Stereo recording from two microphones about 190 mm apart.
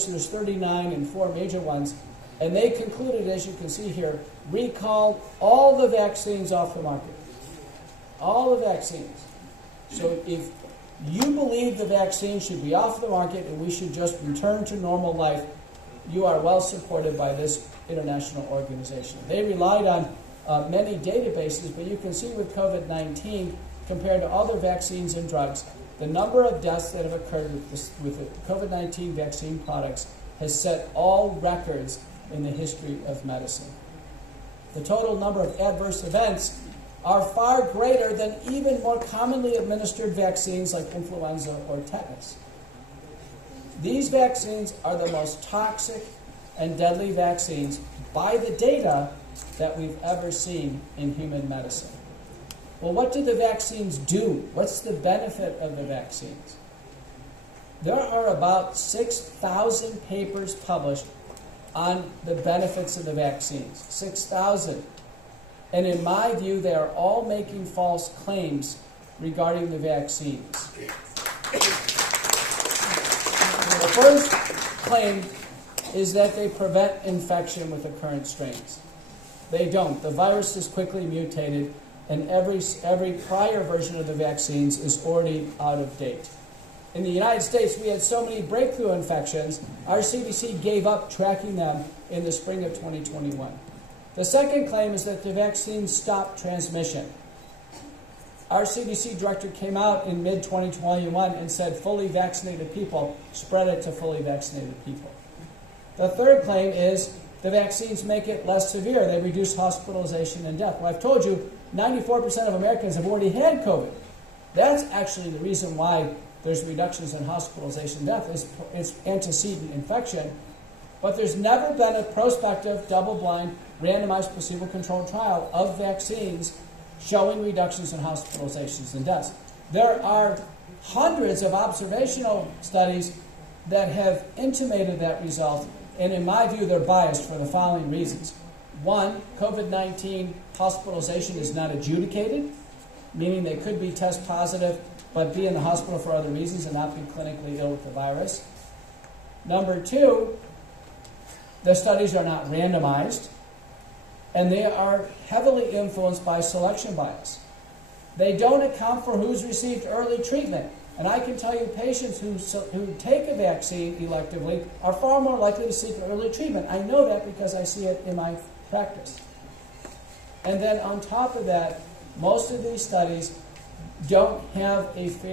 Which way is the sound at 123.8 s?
35° right (ahead or behind).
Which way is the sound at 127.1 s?
30° right (ahead or behind).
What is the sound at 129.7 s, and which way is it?
Speech, 35° right (ahead or behind).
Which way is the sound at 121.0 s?
35° right (ahead or behind).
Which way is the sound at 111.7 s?
35° right (ahead or behind).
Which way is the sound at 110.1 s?
40° right (ahead or behind).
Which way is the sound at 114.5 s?
35° right (ahead or behind).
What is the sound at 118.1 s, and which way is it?
Speech, 35° right (ahead or behind).